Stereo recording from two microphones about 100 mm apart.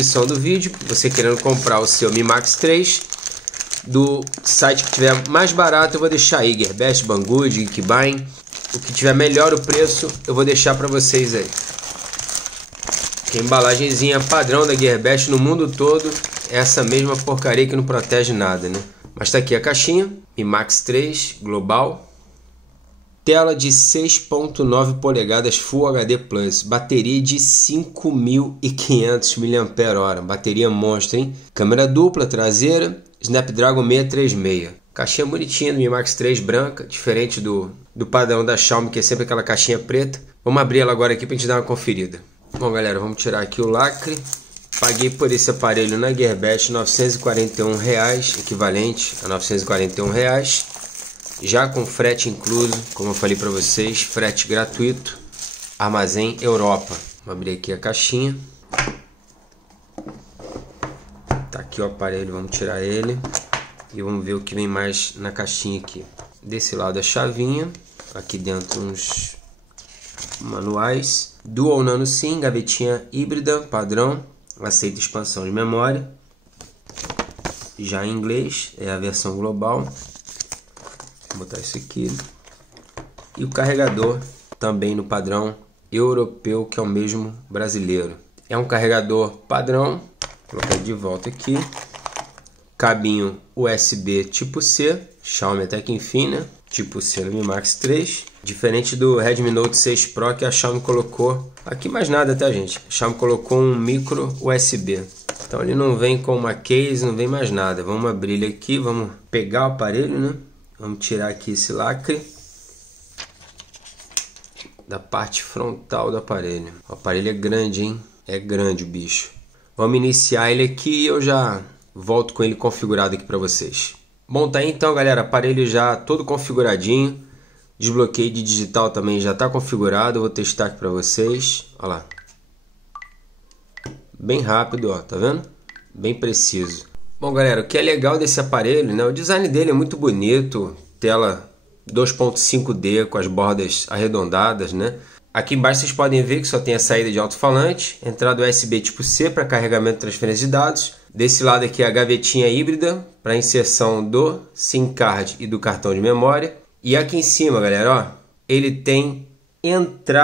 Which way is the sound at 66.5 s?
20° right (ahead or behind).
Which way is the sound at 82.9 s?
20° right (ahead or behind).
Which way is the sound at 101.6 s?
10° right (ahead or behind).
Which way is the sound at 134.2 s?
30° right (ahead or behind).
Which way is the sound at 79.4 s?
30° right (ahead or behind).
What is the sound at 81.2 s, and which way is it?
Speech, 25° right (ahead or behind).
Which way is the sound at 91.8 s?
10° right (ahead or behind).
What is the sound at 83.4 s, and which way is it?
Speech, 20° right (ahead or behind).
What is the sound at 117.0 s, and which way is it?
Speech, 30° right (ahead or behind).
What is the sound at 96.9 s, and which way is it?
Speech, 15° right (ahead or behind).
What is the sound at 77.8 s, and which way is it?
Speech, 20° right (ahead or behind).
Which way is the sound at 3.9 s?
35° right (ahead or behind).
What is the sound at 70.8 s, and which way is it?
Speech, 20° right (ahead or behind).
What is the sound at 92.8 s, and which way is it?
Speech, 20° right (ahead or behind).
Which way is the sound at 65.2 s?
25° right (ahead or behind).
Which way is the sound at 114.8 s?
20° right (ahead or behind).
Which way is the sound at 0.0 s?
15° right (ahead or behind).